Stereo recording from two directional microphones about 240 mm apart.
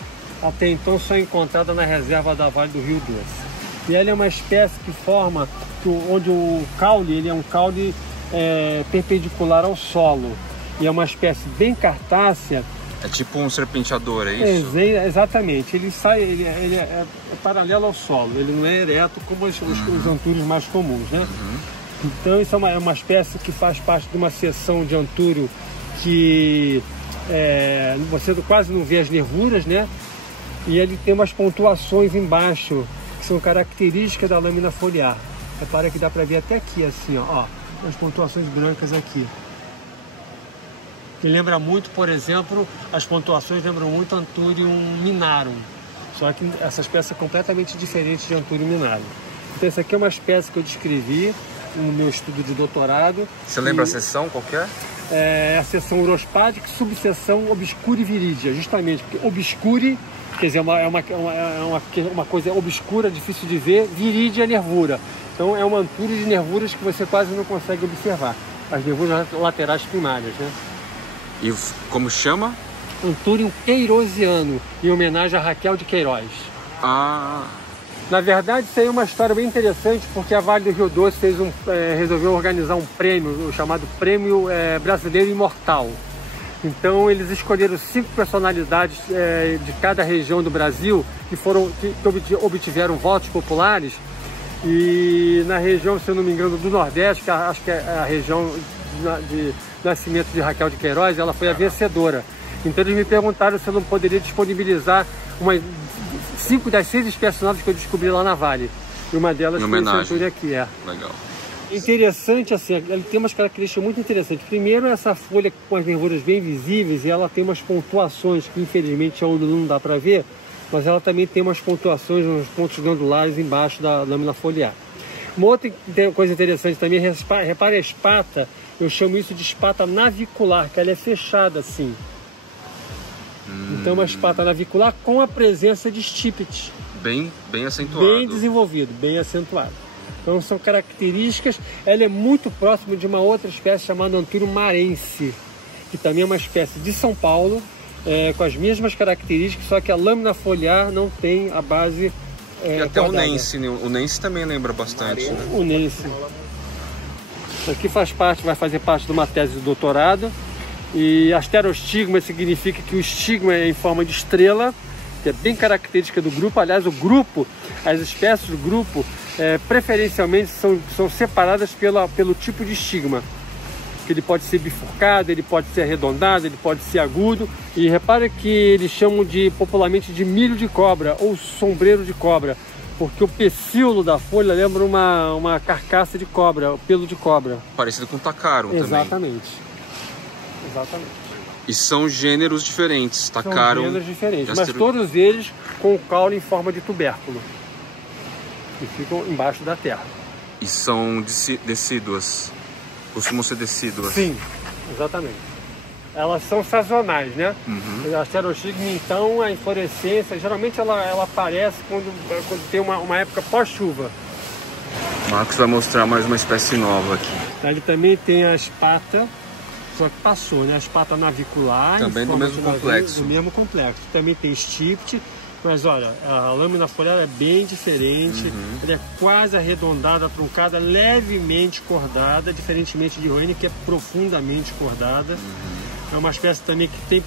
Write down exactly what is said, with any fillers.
até então só encontrada na reserva da Vale do Rio Doce. E ela é uma espécie que forma, onde o caule ele é um caule é, perpendicular ao solo. E é uma espécie bem cartácea. É tipo um serpenteador, é isso? É, exatamente. Ele sai, ele, ele é, é paralelo ao solo. Ele não é ereto como os, uhum. os, os antúrios mais comuns, né? Uhum. Então isso é uma, é uma espécie que faz parte de uma seção de antúrio que é, você quase não vê as nervuras, né? E ele tem umas pontuações embaixo que são características da lâmina foliar. Repara que dá para ver até aqui, assim, ó, ó, as pontuações brancas aqui. Que lembra muito, por exemplo, as pontuações lembram muito Anthurium minarum. Só que essa espécie é completamente diferente de Anthurium minarum. Então essa aqui é uma espécie que eu descrevi no meu estudo de doutorado. Você lembra e, a seção qualquer? É a seção urospadic, subseção obscure viridia, justamente porque obscure, quer dizer, é uma, é uma, é uma, uma coisa obscura, difícil de ver, viridia é nervura. Então é uma antúria de nervuras que você quase não consegue observar. As nervuras laterais primárias, né? E como chama? Anthurium queirosiano, em homenagem a Raquel de Queiroz. Ah. Na verdade, isso aí é uma história bem interessante, porque a Vale do Rio Doce fez um, é, resolveu organizar um prêmio, o chamado Prêmio é, Brasileiro Imortal. Então, eles escolheram cinco personalidades é, de cada região do Brasil que, foram, que obtiveram votos populares. E na região, se eu não me engano, do Nordeste, que acho que é a região de nascimento de Raquel de Queiroz, ela foi a vencedora. Então eles me perguntaram se eu não poderia disponibilizar uma, cinco das seis espécies novas que eu descobri lá na Vale. E uma delas foi esse antúrio aqui. É. Legal. Interessante, assim, ele tem umas características muito interessantes. Primeiro, essa folha com as nervuras bem visíveis, e ela tem umas pontuações que infelizmente a olho não dá para ver, mas ela também tem umas pontuações nos pontos glandulares embaixo da lâmina foliar. Uma outra coisa interessante também, repare a espata, eu chamo isso de espata navicular, que ela é fechada assim. Hum. Então uma espata navicular com a presença de estípite. Bem, bem acentuado. Bem desenvolvido, bem acentuado. Então são características, ela é muito próxima de uma outra espécie chamada Anthurium marense, que também é uma espécie de São Paulo, é, com as mesmas características, só que a lâmina foliar não tem a base é, e até quadrada. O Nense, o Nense também lembra bastante, né? O Nense. Isso aqui faz parte, vai fazer parte de uma tese de doutorado. E asterostigma significa que o estigma é em forma de estrela, que é bem característica do grupo. Aliás, o grupo, as espécies do grupo, é, preferencialmente são, são separadas pela, pelo tipo de estigma. Que ele pode ser bifurcado, ele pode ser arredondado, ele pode ser agudo. E repara que eles chamam de, popularmente de milho de cobra ou sombreiro de cobra, porque o pecíolo da folha lembra uma, uma carcaça de cobra, o pelo de cobra. Parecido com o tacarum também. Exatamente. Exatamente. E são gêneros diferentes, tacarum. São gêneros diferentes, mas todos eles com o caule em forma de tubérculo, que ficam embaixo da terra. E são decíduas, costumam ser decíduas. Sim, exatamente. Elas são sazonais, né? Uhum. A asterostigma, então, a inflorescência, geralmente ela, ela aparece quando, quando tem uma, uma época pós-chuva. Marcos vai mostrar mais uma espécie nova aqui. Ele também tem a espata, só que passou, né? A espata navicular. Também do mesmo complexo. Do mesmo complexo. Também tem estípite, mas olha, a lâmina foliar é bem diferente. Uhum. Ela é quase arredondada, truncada, levemente cordada, diferentemente de Roene, que é profundamente cordada. Uhum. É uma espécie também que tem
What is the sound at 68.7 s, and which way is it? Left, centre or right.
Speech, centre.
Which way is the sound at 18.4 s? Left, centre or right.
Right.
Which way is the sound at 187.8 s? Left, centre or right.
Centre.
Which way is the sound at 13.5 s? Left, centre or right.
Right.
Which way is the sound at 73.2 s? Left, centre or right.
Right.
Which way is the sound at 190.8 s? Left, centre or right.
Left.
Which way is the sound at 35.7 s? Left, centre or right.
Right.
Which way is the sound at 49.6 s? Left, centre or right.
Right.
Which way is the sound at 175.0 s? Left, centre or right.
Centre.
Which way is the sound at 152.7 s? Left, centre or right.
Right.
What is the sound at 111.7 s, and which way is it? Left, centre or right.
Speech, right.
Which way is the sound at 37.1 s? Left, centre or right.
Right.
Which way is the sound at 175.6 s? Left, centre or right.
Centre.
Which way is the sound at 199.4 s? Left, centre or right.
Centre.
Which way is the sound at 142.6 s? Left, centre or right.
Right.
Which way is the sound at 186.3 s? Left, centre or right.
Left.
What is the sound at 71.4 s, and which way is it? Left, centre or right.
Speech, centre.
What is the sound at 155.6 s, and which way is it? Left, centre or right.
Speech, right.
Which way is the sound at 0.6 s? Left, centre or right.
Right.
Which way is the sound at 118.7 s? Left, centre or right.
Right.